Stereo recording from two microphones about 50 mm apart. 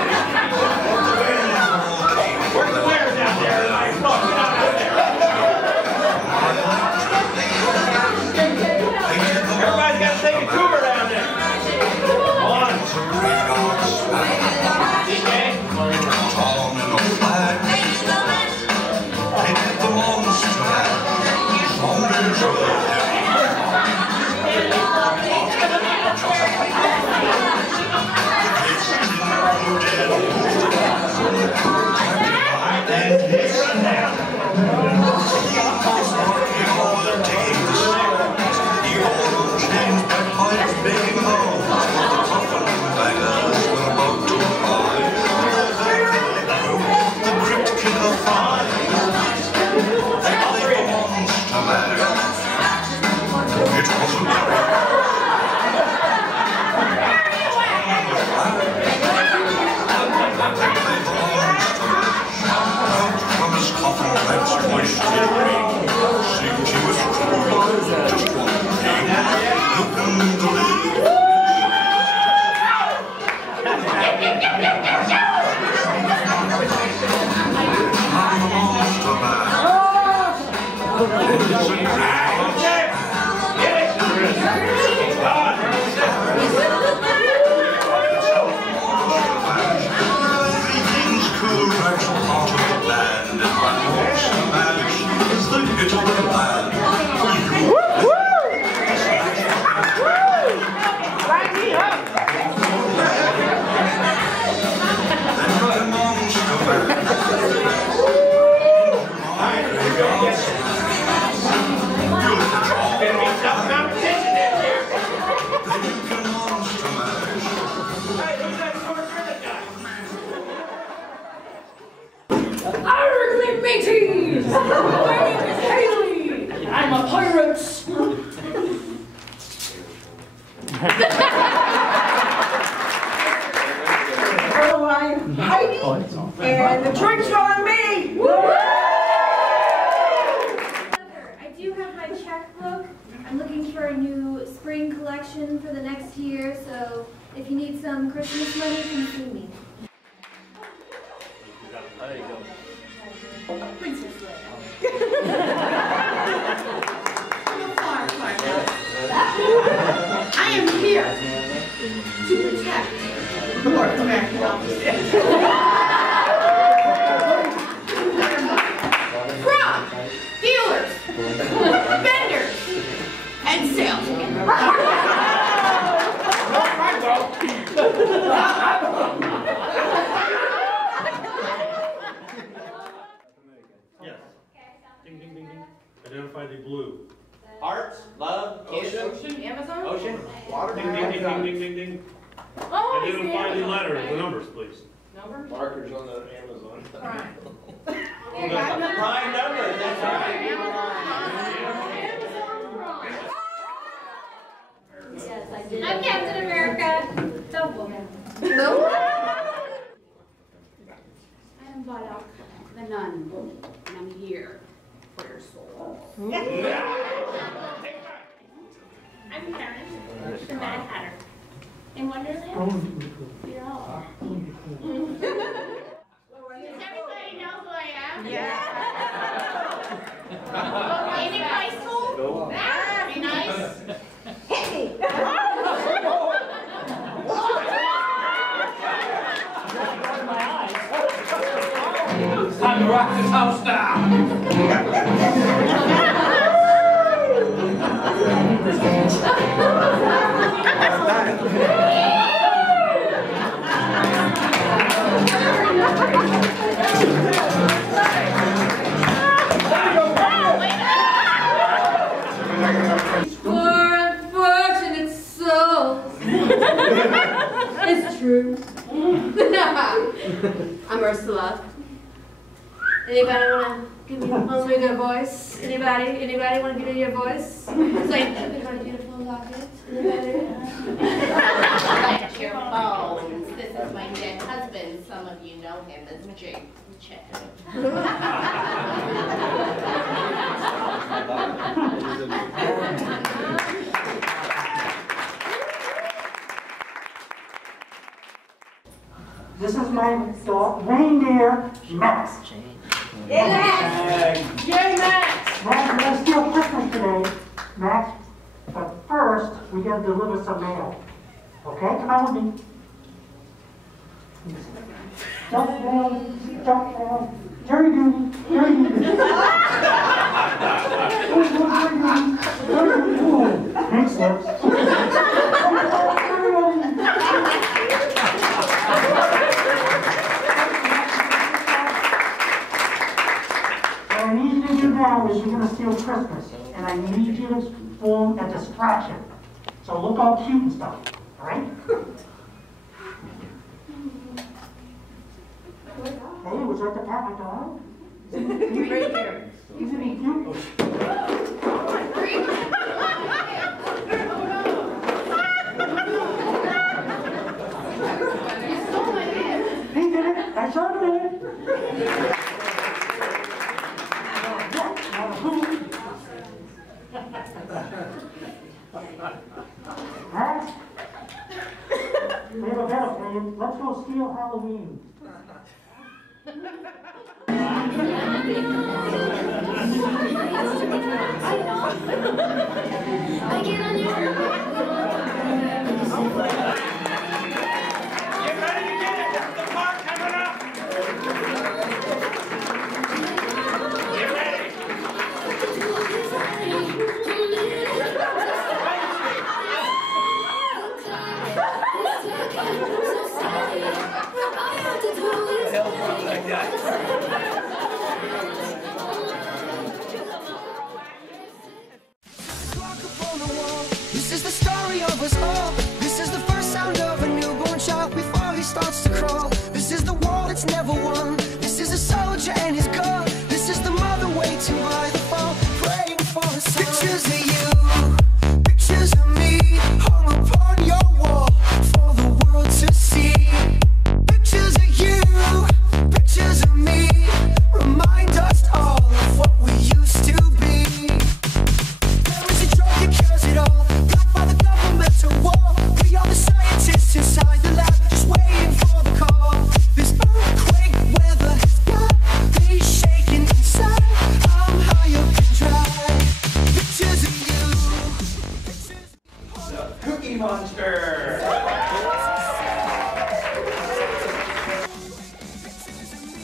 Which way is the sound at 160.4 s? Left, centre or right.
Centre.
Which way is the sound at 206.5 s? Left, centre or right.
Centre.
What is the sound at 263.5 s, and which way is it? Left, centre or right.
Child singing, centre.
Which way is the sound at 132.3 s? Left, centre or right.
Left.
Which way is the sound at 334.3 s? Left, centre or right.
Centre.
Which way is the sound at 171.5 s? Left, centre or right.
Left.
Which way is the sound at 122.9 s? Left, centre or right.
Centre.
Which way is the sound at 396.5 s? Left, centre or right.
Right.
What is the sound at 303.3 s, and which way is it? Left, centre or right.
Livestock, left.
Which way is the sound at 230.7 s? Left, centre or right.
Left.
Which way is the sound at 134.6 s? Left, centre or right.
Centre.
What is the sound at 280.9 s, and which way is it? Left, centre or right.
Chuckle, centre.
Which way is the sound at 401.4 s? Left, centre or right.
Right.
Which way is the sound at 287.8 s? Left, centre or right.
Left.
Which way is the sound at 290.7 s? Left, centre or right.
Centre.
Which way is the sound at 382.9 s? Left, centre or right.
Centre.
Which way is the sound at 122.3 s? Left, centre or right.
Centre.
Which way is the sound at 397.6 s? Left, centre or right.
Centre.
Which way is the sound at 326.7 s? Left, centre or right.
Centre.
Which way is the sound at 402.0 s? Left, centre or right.
Right.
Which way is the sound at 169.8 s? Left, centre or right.
Left.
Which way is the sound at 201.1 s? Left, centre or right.
Left.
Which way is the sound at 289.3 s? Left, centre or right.
Centre.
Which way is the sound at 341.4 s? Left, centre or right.
Centre.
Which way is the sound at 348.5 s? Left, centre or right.
Centre.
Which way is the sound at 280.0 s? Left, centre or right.
Centre.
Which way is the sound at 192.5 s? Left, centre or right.
Left.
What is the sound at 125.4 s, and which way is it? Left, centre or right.
Chatter, centre.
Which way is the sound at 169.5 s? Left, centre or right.
Centre.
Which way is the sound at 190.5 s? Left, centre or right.
Centre.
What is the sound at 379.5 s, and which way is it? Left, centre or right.
Chatter, left.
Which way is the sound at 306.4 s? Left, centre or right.
Centre.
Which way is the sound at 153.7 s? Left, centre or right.
Left.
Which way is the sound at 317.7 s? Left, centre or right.
Centre.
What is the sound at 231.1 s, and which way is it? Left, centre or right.
Chatter, centre.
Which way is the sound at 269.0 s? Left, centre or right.
Centre.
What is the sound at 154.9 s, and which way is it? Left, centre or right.
Chuckle, left.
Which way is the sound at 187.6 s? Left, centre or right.
Right.